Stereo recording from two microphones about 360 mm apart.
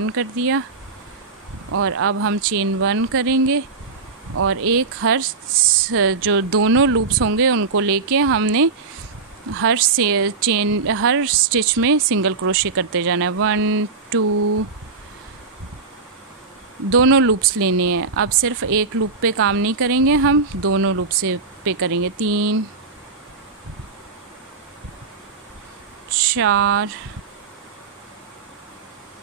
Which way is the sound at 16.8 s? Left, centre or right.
Right.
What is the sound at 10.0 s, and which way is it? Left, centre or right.
Speech, right.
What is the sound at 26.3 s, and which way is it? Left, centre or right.
A woman's voice, right.